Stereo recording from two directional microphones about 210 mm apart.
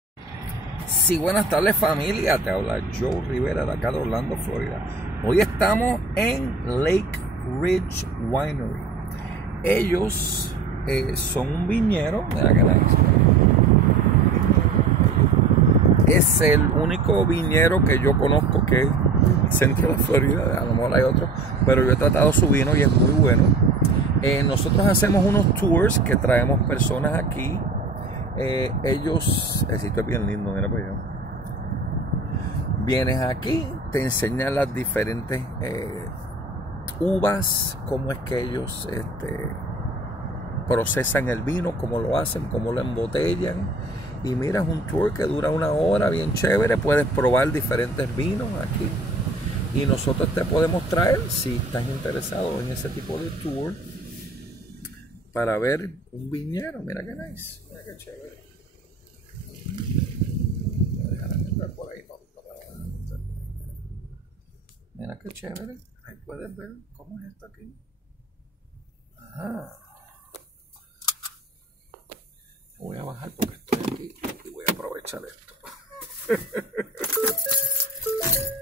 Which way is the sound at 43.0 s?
25° left (ahead or behind).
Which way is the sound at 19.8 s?
10° left (ahead or behind).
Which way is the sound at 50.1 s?
20° left (ahead or behind).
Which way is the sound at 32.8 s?
15° left (ahead or behind).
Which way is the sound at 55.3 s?
10° left (ahead or behind).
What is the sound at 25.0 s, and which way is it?
Speech, 15° left (ahead or behind).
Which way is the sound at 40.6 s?
10° left (ahead or behind).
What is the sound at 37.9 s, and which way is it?
Speech, 20° left (ahead or behind).